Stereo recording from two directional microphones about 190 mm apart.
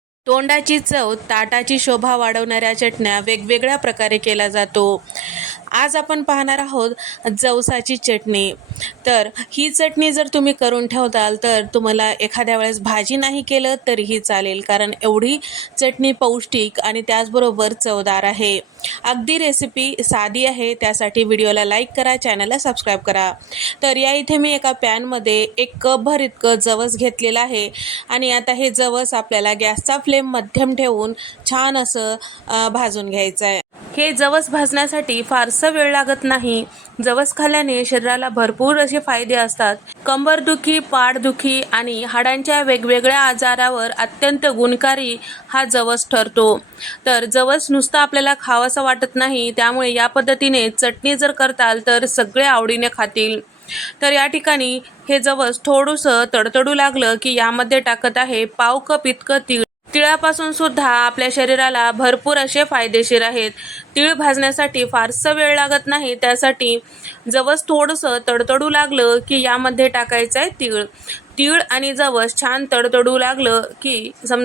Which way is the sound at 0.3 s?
45° right (ahead or behind).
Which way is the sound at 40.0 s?
10° left (ahead or behind).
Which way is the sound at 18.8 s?
35° right (ahead or behind).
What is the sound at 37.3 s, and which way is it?
A woman's voice, 10° right (ahead or behind).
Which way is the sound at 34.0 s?
5° right (ahead or behind).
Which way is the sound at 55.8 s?
Centre (ahead or behind).